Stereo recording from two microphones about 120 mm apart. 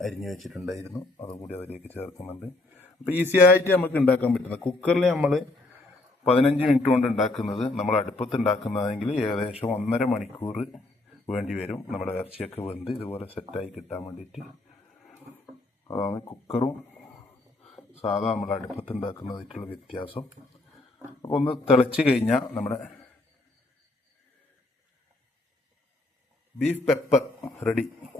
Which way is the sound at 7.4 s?
65° left (ahead or behind).